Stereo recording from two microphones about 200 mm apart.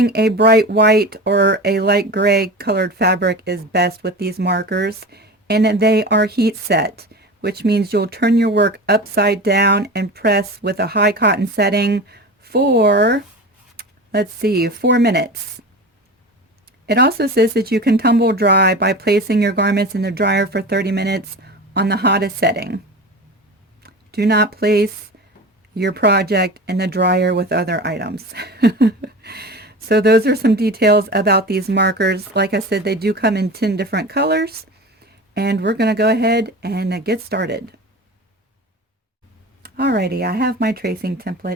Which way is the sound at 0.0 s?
55° right (ahead or behind).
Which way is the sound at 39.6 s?
55° right (ahead or behind).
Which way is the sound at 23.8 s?
50° right (ahead or behind).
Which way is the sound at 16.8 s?
55° right (ahead or behind).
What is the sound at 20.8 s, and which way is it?
Speech, 55° right (ahead or behind).